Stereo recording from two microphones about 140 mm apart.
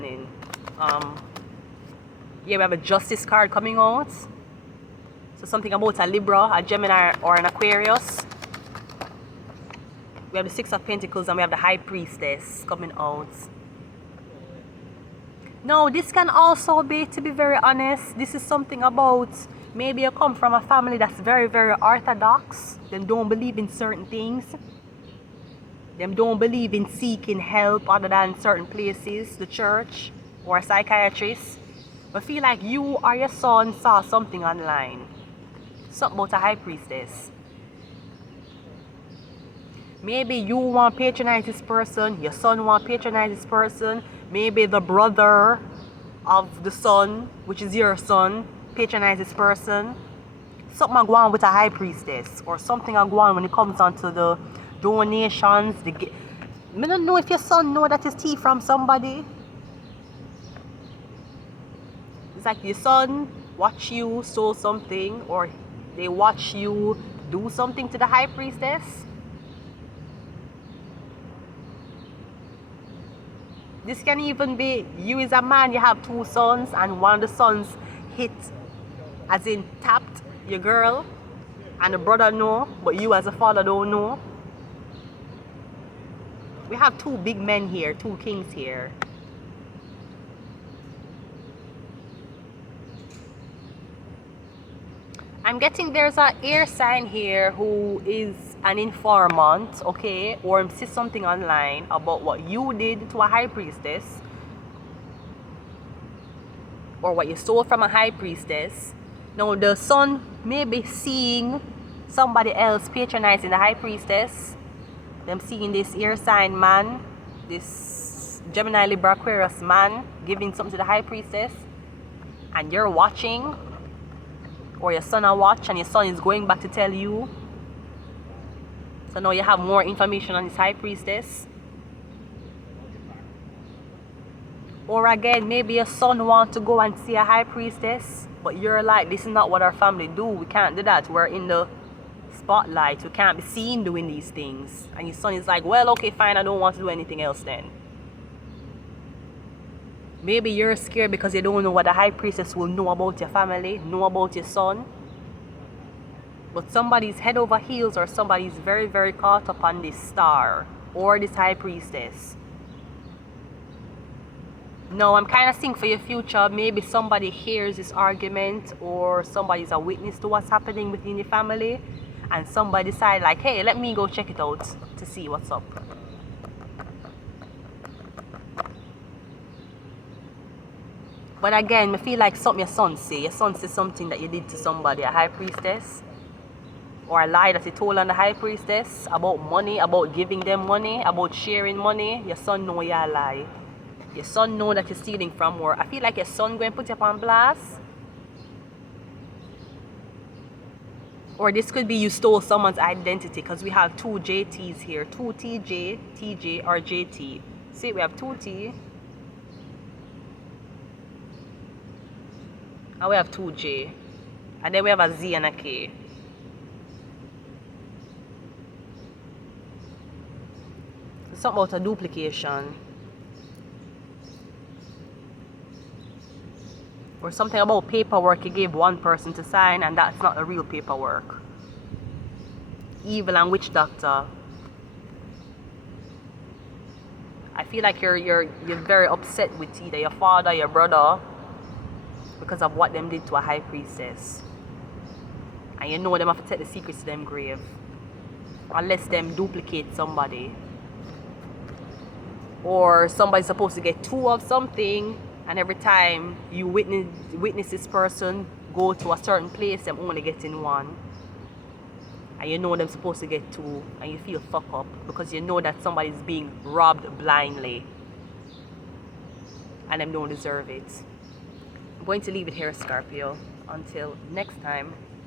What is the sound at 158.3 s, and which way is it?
Speech, 55° right (ahead or behind).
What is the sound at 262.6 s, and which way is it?
Speech, 35° right (ahead or behind).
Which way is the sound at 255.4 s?
55° right (ahead or behind).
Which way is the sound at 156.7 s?
55° right (ahead or behind).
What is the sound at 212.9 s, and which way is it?
A man's voice, 50° right (ahead or behind).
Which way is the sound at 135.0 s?
55° right (ahead or behind).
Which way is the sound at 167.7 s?
35° right (ahead or behind).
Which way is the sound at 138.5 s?
50° right (ahead or behind).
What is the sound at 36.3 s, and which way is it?
Speech, 50° right (ahead or behind).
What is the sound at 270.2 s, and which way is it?
Speech, 40° right (ahead or behind).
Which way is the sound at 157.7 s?
40° right (ahead or behind).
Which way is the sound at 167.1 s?
55° right (ahead or behind).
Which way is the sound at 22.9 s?
35° right (ahead or behind).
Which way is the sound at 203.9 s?
35° right (ahead or behind).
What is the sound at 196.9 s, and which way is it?
Speech, 55° right (ahead or behind).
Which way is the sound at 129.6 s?
50° right (ahead or behind).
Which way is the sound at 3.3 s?
55° right (ahead or behind).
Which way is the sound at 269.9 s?
65° right (ahead or behind).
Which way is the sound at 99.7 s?
30° right (ahead or behind).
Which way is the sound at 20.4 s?
55° right (ahead or behind).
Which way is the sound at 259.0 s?
25° right (ahead or behind).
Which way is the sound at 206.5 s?
45° right (ahead or behind).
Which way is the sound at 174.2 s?
55° right (ahead or behind).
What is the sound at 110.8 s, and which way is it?
Speech, 35° right (ahead or behind).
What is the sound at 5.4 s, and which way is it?
A woman's voice, 35° right (ahead or behind).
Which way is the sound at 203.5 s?
40° right (ahead or behind).